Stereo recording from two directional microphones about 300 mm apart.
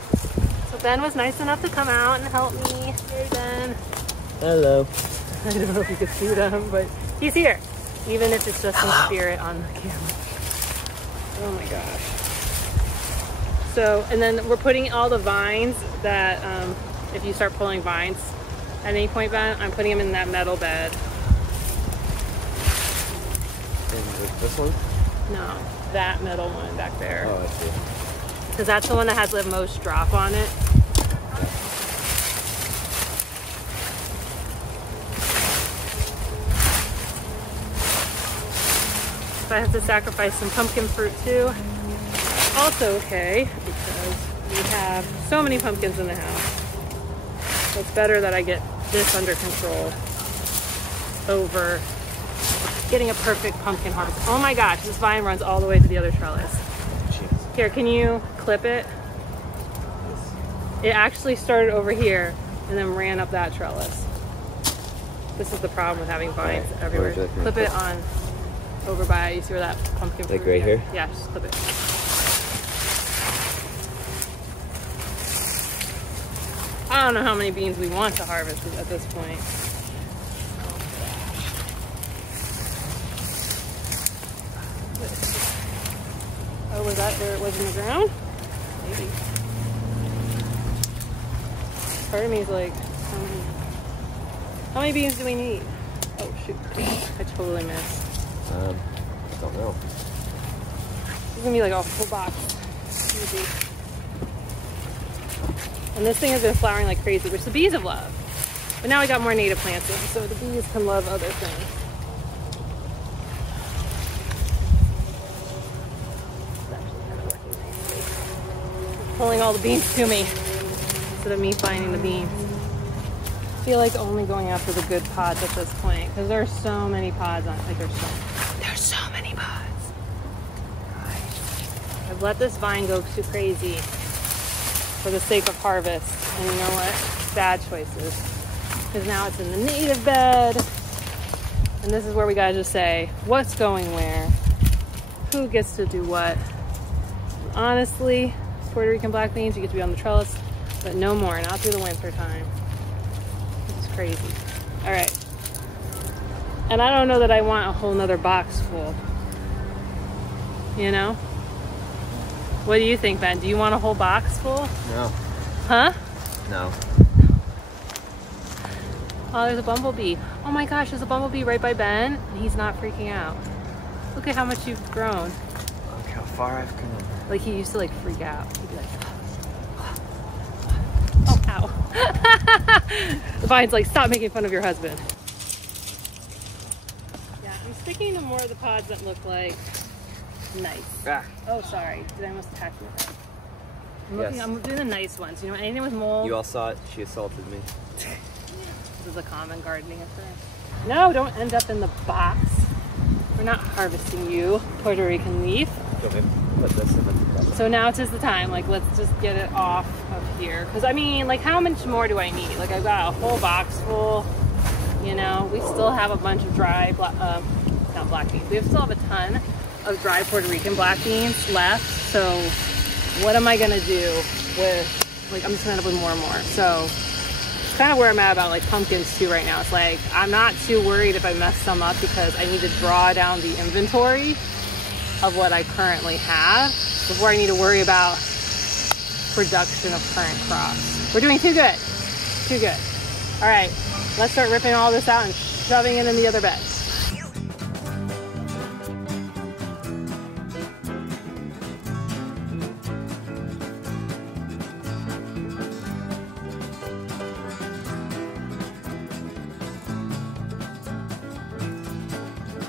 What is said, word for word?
So Ben was nice enough to come out and help me. Hey Ben. Hello. I don't know if you can see them, but he's here. Even if it's just Hello. in spirit on the camera. Oh my gosh. So, and then we're putting all the vines that, um, if you start pulling vines at any point, Ben, I'm putting them in that metal bed. In this one? No, that metal one back there. Oh, I see. Because that's the one that has the most drop on it. So I have to sacrifice some pumpkin fruit too. Also okay, because we have so many pumpkins in the house. So it's better that I get this under control over getting a perfect pumpkin harvest. Oh my gosh, this vine runs all the way to the other trellis. Jeez. Here, can you clip it? It actually started over here and then ran up that trellis. This is the problem with having vines right. everywhere. Clip it on over by, you see where that pumpkin fruit is? Like right here? Yeah, just clip it. I don't know how many beans we want to harvest at this point. Oh, was that where it was in the ground? Maybe. Part of me is like, how many, how many beans do we need? Oh shoot, I totally missed. Um, I don't know. This is gonna be like a whole box. Easy. And this thing has been flowering like crazy, which the bees have loved. But now we got more native plants in, so the bees can love other things. It's actually kind of working nicely. It's pulling all the beans to me instead of me finding the beans. I feel like only going after the good pods at this point, because there are so many pods on, like there's so, there's so many pods. I've let this vine go too crazy for the sake of harvest, and you know what? Bad choices. Because now it's in the native bed, and this is where we gotta just say what's going where, who gets to do what. And honestly, Puerto Rican black beans, you get to be on the trellis, but no more, not through the winter time. This is crazy. All right, and I don't know that I want a whole nother box full. You know? What do you think, Ben? Do you want a whole box full? No. Huh? No. Oh, there's a bumblebee. Oh my gosh, there's a bumblebee right by Ben, and he's not freaking out. Look at how much you've grown. Look how far I've come. Like, he used to, like, freak out. He'd be like, oh, ow. The vine's like, stop making fun of your husband. Yeah, I'm sticking to more of the pods that look like nice. Ah. Oh, sorry. Did I almost attach my head? I'm, looking, yes. I'm doing the nice ones. You know, anything with mold. You all saw it. She assaulted me. This is a common gardening occurrence. No, don't end up in the box. We're not harvesting you, Puerto Rican leaf. Okay. Put this in the so now it's just the time. Like, let's just get it off of here. Because, I mean, like, how much more do I need? Like, I've got a whole box full. You know, we still have a bunch of dry, bla uh, not black beans. We still have a ton of dry Puerto Rican black beans left, so what am I gonna do with, like, I'm just gonna end up with more and more. So it's kind of where I'm at about like pumpkins too right now. It's like I'm not too worried if I mess some up, because I need to draw down the inventory of what I currently have before I need to worry about production of current crops. We're doing too good, too good. All right, let's start ripping all this out and shoving it in the other bed.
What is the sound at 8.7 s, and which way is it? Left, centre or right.
Speech, centre.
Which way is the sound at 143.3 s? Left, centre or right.
Centre.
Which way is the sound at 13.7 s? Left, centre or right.
Centre.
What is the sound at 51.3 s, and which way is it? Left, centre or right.
Speech, centre.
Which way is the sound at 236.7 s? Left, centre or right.
Left.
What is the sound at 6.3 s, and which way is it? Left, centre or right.
Speech, centre.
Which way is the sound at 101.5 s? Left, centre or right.
Centre.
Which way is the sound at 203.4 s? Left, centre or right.
Centre.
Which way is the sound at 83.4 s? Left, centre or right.
Centre.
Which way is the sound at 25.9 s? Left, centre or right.
Centre.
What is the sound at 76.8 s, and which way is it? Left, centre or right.
Speech, centre.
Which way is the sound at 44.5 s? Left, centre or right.
Centre.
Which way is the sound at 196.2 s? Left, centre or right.
Centre.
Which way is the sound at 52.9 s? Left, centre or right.
Centre.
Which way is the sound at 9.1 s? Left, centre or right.
Centre.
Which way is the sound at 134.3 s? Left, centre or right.
Centre.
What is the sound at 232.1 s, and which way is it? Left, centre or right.
Speech, left.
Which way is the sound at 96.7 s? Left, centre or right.
Centre.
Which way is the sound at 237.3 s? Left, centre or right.
Left.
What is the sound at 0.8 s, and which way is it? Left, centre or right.
Speech, centre.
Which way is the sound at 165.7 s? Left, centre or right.
Centre.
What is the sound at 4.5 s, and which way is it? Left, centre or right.
Speech, centre.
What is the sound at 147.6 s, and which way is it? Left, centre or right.
Speech, centre.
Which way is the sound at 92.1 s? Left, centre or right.
Centre.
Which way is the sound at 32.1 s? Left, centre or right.
Centre.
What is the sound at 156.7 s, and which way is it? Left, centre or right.
Speech, centre.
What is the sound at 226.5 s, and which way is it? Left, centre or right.
Speech, centre.